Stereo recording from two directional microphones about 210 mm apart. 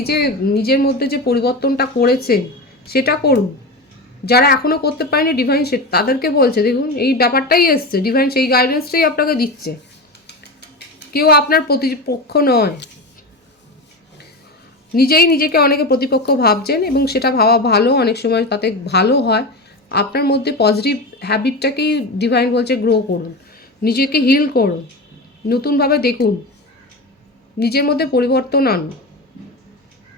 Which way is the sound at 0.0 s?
50° left (ahead or behind).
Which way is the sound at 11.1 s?
45° left (ahead or behind).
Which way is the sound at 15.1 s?
45° left (ahead or behind).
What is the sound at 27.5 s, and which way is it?
A woman's voice, 50° left (ahead or behind).